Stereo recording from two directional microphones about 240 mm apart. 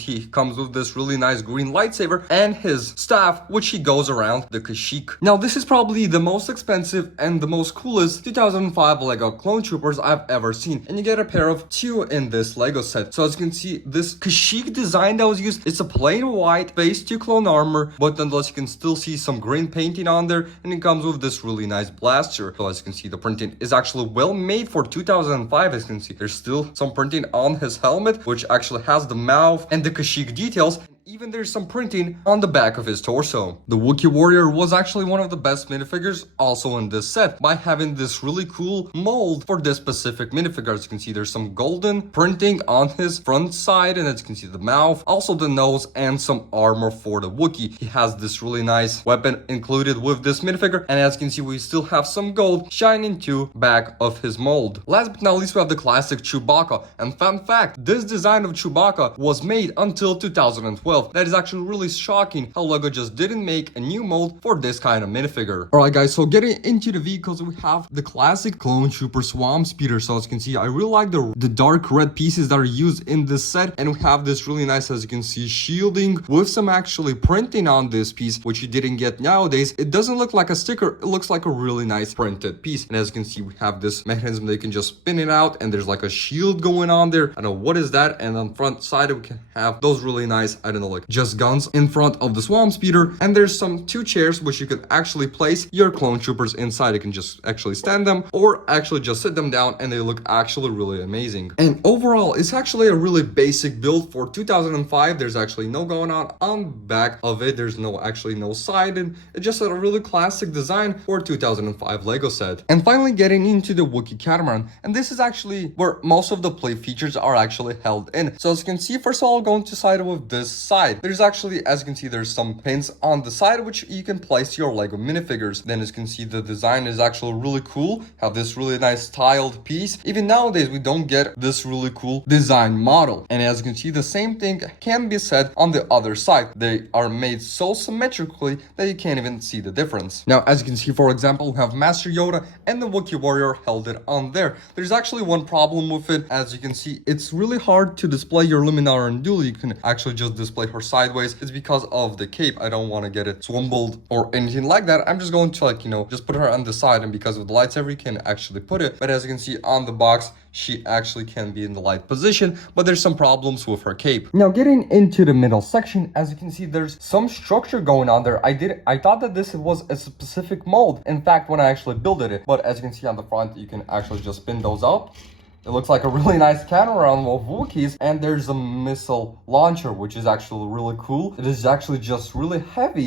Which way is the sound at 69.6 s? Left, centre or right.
Centre.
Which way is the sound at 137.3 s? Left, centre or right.
Centre.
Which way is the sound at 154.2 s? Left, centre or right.
Right.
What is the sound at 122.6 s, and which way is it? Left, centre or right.
Speech, centre.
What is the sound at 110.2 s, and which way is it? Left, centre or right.
Speech, centre.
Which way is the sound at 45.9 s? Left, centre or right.
Centre.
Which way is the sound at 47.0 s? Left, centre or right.
Right.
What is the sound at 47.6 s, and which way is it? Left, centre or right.
Speech, centre.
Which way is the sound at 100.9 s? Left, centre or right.
Centre.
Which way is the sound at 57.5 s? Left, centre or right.
Centre.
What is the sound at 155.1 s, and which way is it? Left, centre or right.
Speech, right.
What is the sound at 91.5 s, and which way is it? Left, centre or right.
Speech, centre.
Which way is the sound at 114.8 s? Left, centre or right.
Centre.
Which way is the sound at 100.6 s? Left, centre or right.
Right.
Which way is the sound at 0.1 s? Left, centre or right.
Centre.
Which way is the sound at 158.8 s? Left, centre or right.
Centre.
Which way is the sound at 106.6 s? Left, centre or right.
Centre.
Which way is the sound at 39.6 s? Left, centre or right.
Centre.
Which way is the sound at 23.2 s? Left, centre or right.
Centre.